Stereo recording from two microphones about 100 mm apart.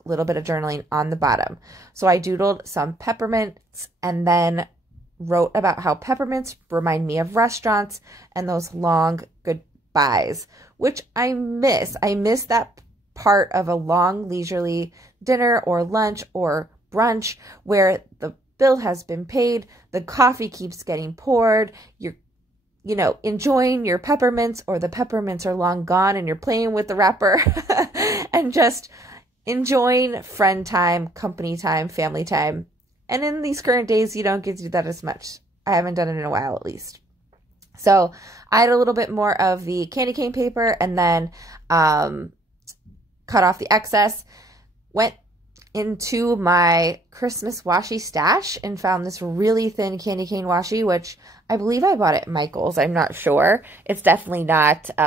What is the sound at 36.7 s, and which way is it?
A woman's voice, 35° right (ahead or behind).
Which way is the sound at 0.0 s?
30° right (ahead or behind).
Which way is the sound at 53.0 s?
25° right (ahead or behind).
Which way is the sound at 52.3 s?
45° right (ahead or behind).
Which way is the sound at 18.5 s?
30° right (ahead or behind).